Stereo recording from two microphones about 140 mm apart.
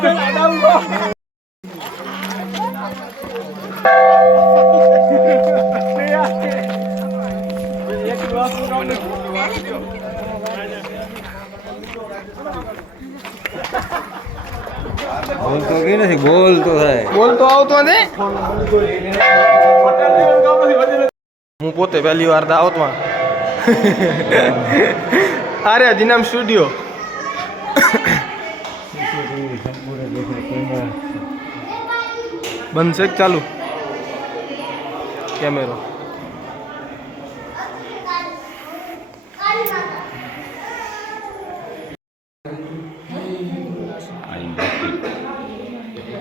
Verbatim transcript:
બોલતો કે નથી બોલતો થાય બોલતો આવતો નથી હું પોતે પહેલી વાર દાવતમાં અરે દિનામ સ્ટુડિયો બંધ છે ચાલુ કેમેરો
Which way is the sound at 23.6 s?
5° left (ahead or behind).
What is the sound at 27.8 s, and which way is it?
Cough, 45° left (ahead or behind).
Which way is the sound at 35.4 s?
15° left (ahead or behind).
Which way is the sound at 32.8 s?
10° left (ahead or behind).